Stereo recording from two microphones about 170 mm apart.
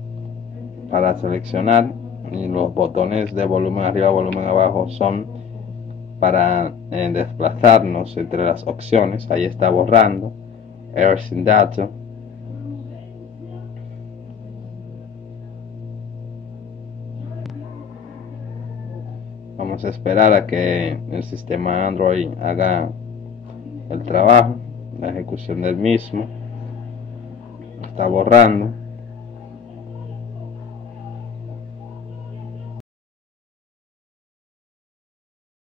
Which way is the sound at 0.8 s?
45° right (ahead or behind).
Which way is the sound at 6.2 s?
45° right (ahead or behind).